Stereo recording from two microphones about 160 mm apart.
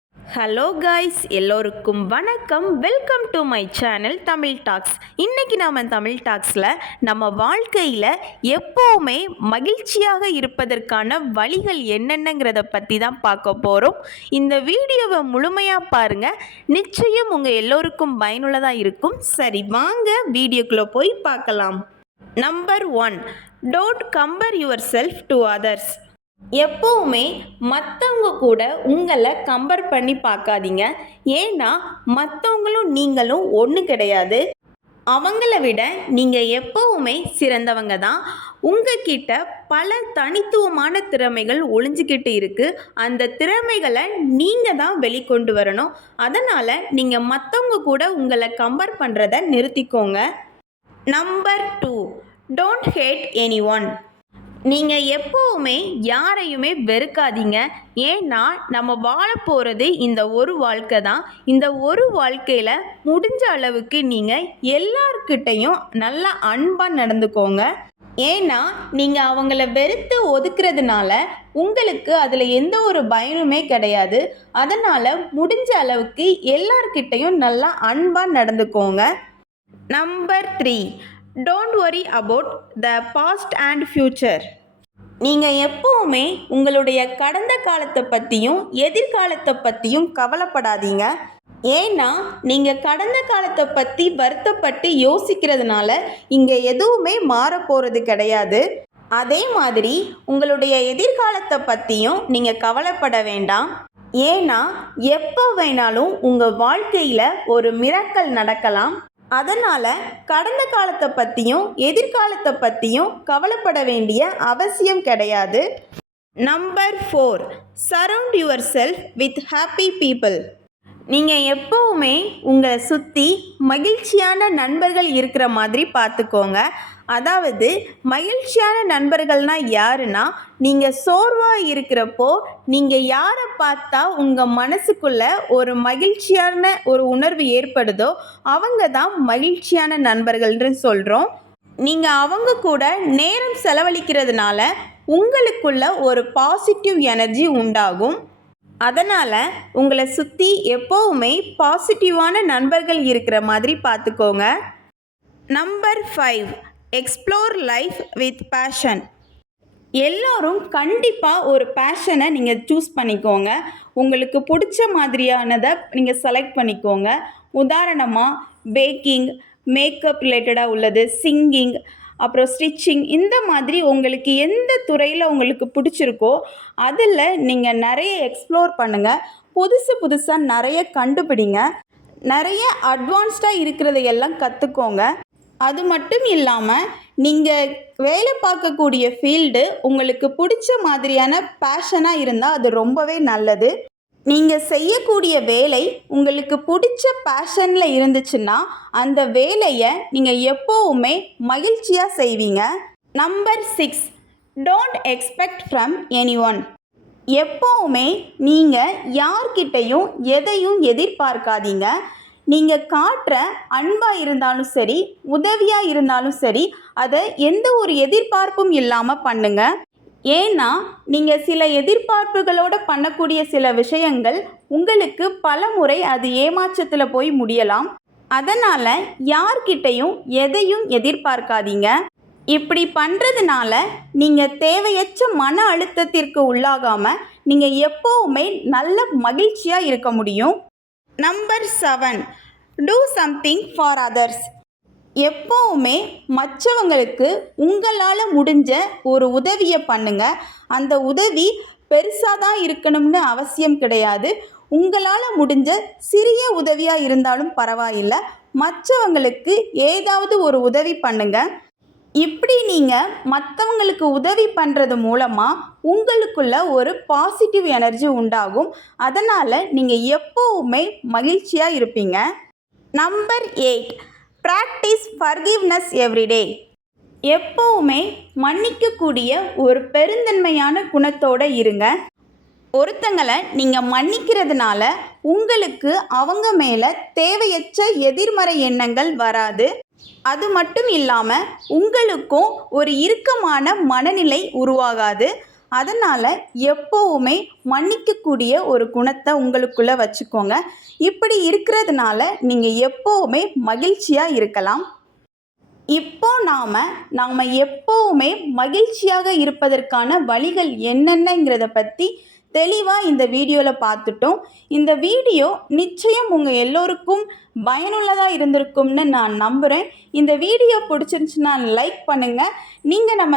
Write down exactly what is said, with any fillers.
Hello guys, எல்லோருக்கும் வணக்கம். Welcome to my channel Tamil tax. இன்றைக்கி நாம் தமிழ் டாக்ஸில் நம்ம வாழ்க்கையில் எப்போவுமே மகிழ்ச்சியாக இருப்பதற்கான வழிகள் என்னென்னங்கிறத பற்றி தான் பார்க்க போகிறோம். இந்த வீடியோவை முழுமையாக பாருங்கள், நிச்சயம் உங்கள் எல்லோருக்கும் பயனுள்ளதாக இருக்கும். சரி, வாங்க வீடியோக்குள்ளே போய் பார்க்கலாம். Number one, don't compare your self to others. எப்போவுமே மற்றவங்க கூட உங்களை கம்பேர் பண்ணி பார்க்காதீங்க. ஏன்னா மற்றவங்களும் நீங்களும் ஒன்று கிடையாது. அவங்கள விட நீங்கள் எப்போவுமே சிறந்தவங்க தான். உங்ககிட்ட பல தனித்துவமான திறமைகள் ஒளிஞ்சிக்கிட்டு இருக்குது. அந்த திறமைகளை நீங்கள் தான் வெளிக்கொண்டு வரணும். அதனால் நீங்கள் மற்றவங்க கூட உங்களை கம்பேர் பண்ணுறதை நிறுத்திக்கோங்க. Number two, don't hate any one. நீங்கள் எப்போவுமே யாரையுமே வெறுக்காதீங்க. ஏன்னா நம்ம வாழ போகிறது இந்த ஒரு வாழ்க்கை தான். இந்த ஒரு வாழ்க்கையில் முடிஞ்ச அளவுக்கு நீங்கள் எல்லார்கிட்டையும் நல்லா அன்பாக நடந்துக்கோங்க. ஏன்னா நீங்கள் அவங்கள வெறுத்து ஒதுக்குறதுனால உங்களுக்கு அதில் எந்த ஒரு பயனுமே கிடையாது. அதனால் முடிஞ்ச அளவுக்கு எல்லார்கிட்டையும் நல்லா அன்பாக நடந்துக்கோங்க. Number three, don't worry about the past and future. நீங்கள் எப்போவுமே உங்களுடைய கடந்த காலத்தை பற்றியும் எதிர்காலத்தை பற்றியும் கவலைப்படாதீங்க. ஏன்னா நீங்கள் கடந்த காலத்தை பற்றி வருத்தப்பட்டு யோசிக்கிறதுனால இங்கே எதுவுமே மாறப்போகிறது கிடையாது. அதே மாதிரி உங்களுடைய எதிர்காலத்தை பற்றியும் நீங்கள் கவலைப்பட வேண்டாம். ஏன்னா எப்போ வேணாலும் உங்கள் வாழ்க்கையில் ஒரு மிராக்கிள் நடக்கலாம். அதனால் கடந்த காலத்தை பற்றியும் எதிர்காலத்தை பற்றியும் கவலைப்பட வேண்டிய அவசியம் கிடையாது. Number four, surround your self with happy people. நீங்கள் எப்போவுமே உங்களை சுற்றி மகிழ்ச்சியான நண்பர்கள் இருக்கிற மாதிரி பார்த்துக்கோங்க. அதாவது மகிழ்ச்சியான நண்பர்கள்னால் யாருன்னா, நீங்கள் சோர்வாக இருக்கிறப்போ நீங்கள் யாரை பார்த்தா உங்கள் மனசுக்குள்ளே ஒரு மகிழ்ச்சியான ஒரு உணர்வு ஏற்படுதோ அவங்க தான் மகிழ்ச்சியான நண்பர்கள்னு சொல்கிறோம். நீங்கள் அவங்க கூட நேரம் செலவழிக்கிறதுனால உங்களுக்குள்ள ஒரு பாசிட்டிவ் எனர்ஜி உண்டாகும். அதனால் உங்களை சுற்றி எப்போவுமே பாசிட்டிவான நண்பர்கள் இருக்கிற மாதிரி பார்த்துக்கோங்க. Number five, explore life with fashion. எல்லோரும் கண்டிப்பாக ஒரு பேஷனை நீங்கள் சூஸ் பண்ணிக்கோங்க. உங்களுக்கு பிடிச்ச மாதிரியானதை நீங்கள் செலக்ட் பண்ணிக்கோங்க. உதாரணமாக பேக்கிங், மேக்கப் ரிலேட்டடாக உள்ளது, சிங்கிங், அப்புறம் ஸ்டிச்சிங், இந்த மாதிரி உங்களுக்கு எந்த துறையில் உங்களுக்கு பிடிச்சிருக்கோ அதில் நீங்கள் நிறைய எக்ஸ்ப்ளோர் பண்ணுங்கள். புதுசு புதுசாக நிறைய கண்டுபிடிங்க. நிறைய அட்வான்ஸ்டாக இருக்கிறதையெல்லாம் கற்றுக்கோங்க. அது மட்டும் இல்லாமல் நீங்கள் வேலை பார்க்கக்கூடிய ஃபீல்டு உங்களுக்கு பிடிச்ச மாதிரியான பேஷனாக இருந்தால் அது ரொம்பவே நல்லது. நீங்கள் செய்யக்கூடிய வேலை உங்களுக்கு பிடிச்ச பேஷனில் இருந்துச்சுன்னா அந்த வேலையை நீங்கள் எப்போவுமே மகிழ்ச்சியாக செய்வீங்க. Number six, don't expect from any one. எப்போவுமே நீங்கள் யார்கிட்டையும் எதையும் எதிர்பார்க்காதீங்க. நீங்கள் காட்டுற அன்பாக இருந்தாலும் சரி, உதவியாக இருந்தாலும் சரி, அதை எந்த ஒரு எதிர்பார்ப்பும் இல்லாமல் பண்ணுங்கள். ஏன்னா நீங்கள் சில எதிர்பார்ப்புகளோடு பண்ணக்கூடிய சில விஷயங்கள் உங்களுக்கு பல முறை அது ஏமாற்றத்தில் போய் முடியலாம். அதனால் யார்கிட்டையும் எதையும் எதிர்பார்க்காதீங்க. இப்படி பண்ணுறதுனால நீங்கள் தேவையற்ற மன அழுத்தத்திற்கு உள்ளாகாமல் நீங்கள் எப்போவுமே நல்ல மகிழ்ச்சியாக இருக்க முடியும். Number seven, do something for others. எப்போவுமே மற்றவங்களுக்கு உங்களால் முடிஞ்ச ஒரு உதவியை பண்ணுங்கள். அந்த உதவி பெருசாக தான் இருக்கணும்னு அவசியம் கிடையாது. உங்களால் முடிஞ்ச சிறிய உதவியாக இருந்தாலும் பரவாயில்லை, மற்றவங்களுக்கு ஏதாவது ஒரு உதவி பண்ணுங்கள். இப்படி நீங்கள் மற்றவங்களுக்கு உதவி பண்ணுறது மூலமாக உங்களுக்குள்ள ஒரு பாசிட்டிவ் எனர்ஜி உண்டாகும். அதனால் நீங்கள் எப்போவுமே மகிழ்ச்சியாக இருப்பீங்க. Number eight, practice forgiveness everyday. எப்போவுமே மன்னிக்கக்கூடிய ஒரு பெருந்தன்மையான குணத்தோடு இருங்க. ஒருத்தங்களை நீங்கள் மன்னிக்கிறதுனால உங்களுக்கு அவங்க மேலே தேவையற்ற எதிர்மறை எண்ணங்கள் வராது. அது மட்டும் இல்லாமல் உங்களுக்கும் ஒரு இறுக்கமான மனநிலை உருவாகாது. அதனால் எப்போவுமே மன்னிக்கக்கூடிய ஒரு குணத்தை உங்களுக்குள்ளே வச்சுக்கோங்க. இப்படி இருக்கிறதுனால நீங்கள் எப்போவுமே மகிழ்ச்சியாக இருக்கலாம். இப்போ நாம் நாம் எப்போவுமே மகிழ்ச்சியாக இருப்பதற்கான வழிகள் என்னென்னங்கிறத பற்றி தெளிவாக இந்த வீடியோவில் பார்த்துட்டோம். இந்த வீடியோ நிச்சயம் உங்கள் எல்லோருக்கும் பயனுள்ளதாக இருந்திருக்கும்னு நான் நம்புகிறேன். இந்த வீடியோ பிடிச்சிருந்துச்சுன்னா லைக் பண்ணுங்கள். நீங்கள் நம்ம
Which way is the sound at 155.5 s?
70° left (ahead or behind).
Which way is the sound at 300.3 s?
20° left (ahead or behind).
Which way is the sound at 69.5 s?
35° left (ahead or behind).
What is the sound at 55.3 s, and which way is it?
A woman's voice, 55° left (ahead or behind).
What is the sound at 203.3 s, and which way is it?
A woman's voice, 35° left (ahead or behind).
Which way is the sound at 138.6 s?
20° left (ahead or behind).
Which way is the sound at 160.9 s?
40° left (ahead or behind).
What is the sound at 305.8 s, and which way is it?
A woman's voice, 20° left (ahead or behind).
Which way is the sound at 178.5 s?
25° left (ahead or behind).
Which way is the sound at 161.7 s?
45° left (ahead or behind).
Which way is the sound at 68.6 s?
90° left.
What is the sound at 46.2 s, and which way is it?
A woman's voice, 45° left (ahead or behind).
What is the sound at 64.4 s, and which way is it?
A woman's voice, 35° left (ahead or behind).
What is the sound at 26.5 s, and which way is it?
A woman's voice, 20° left (ahead or behind).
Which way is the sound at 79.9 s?
60° left (ahead or behind).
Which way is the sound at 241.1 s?
65° left (ahead or behind).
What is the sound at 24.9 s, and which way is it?
Speech, 40° left (ahead or behind).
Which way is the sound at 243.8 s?
25° left (ahead or behind).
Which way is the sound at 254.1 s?
30° left (ahead or behind).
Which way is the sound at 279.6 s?
25° left (ahead or behind).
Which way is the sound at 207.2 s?
15° left (ahead or behind).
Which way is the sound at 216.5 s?
40° left (ahead or behind).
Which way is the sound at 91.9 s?
35° left (ahead or behind).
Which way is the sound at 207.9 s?
15° left (ahead or behind).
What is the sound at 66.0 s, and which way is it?
A woman's voice, 40° left (ahead or behind).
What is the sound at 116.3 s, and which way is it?
A woman's voice, 50° left (ahead or behind).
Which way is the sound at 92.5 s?
35° left (ahead or behind).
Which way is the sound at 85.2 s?
15° left (ahead or behind).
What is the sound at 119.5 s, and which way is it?
A woman's voice, 30° left (ahead or behind).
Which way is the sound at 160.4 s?
25° left (ahead or behind).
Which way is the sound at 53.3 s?
90° left.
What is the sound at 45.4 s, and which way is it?
A woman's voice, 55° left (ahead or behind).